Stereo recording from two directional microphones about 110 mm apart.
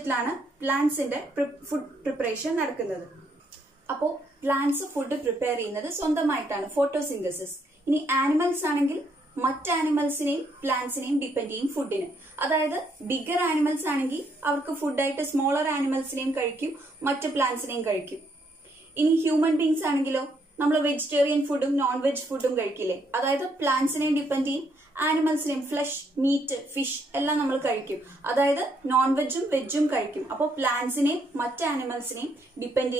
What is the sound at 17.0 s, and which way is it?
A woman's voice, 20° right (ahead or behind).